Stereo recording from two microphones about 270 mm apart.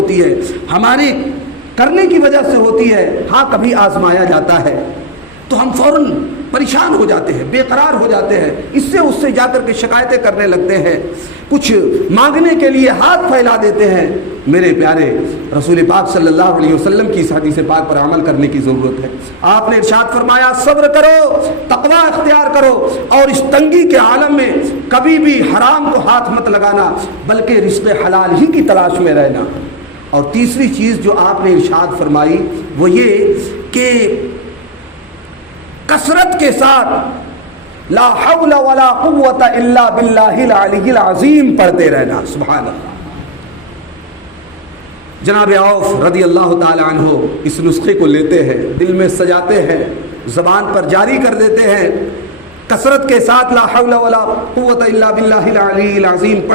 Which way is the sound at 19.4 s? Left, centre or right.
Right.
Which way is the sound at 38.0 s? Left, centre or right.
Right.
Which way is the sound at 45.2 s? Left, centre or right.
Right.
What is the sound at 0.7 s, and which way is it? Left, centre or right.
A man's voice, right.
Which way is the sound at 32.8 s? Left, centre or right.
Right.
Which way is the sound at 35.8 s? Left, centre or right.
Right.